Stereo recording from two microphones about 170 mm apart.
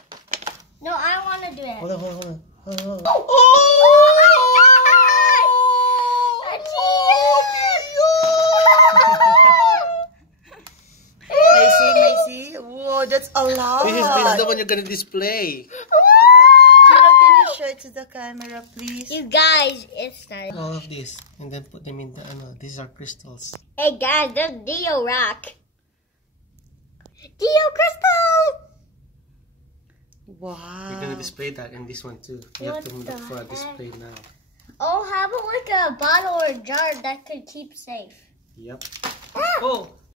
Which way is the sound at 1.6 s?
30° left (ahead or behind).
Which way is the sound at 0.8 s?
45° left (ahead or behind).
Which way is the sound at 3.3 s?
40° left (ahead or behind).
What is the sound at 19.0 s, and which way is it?
A child's voice, 85° left.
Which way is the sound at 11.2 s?
60° left (ahead or behind).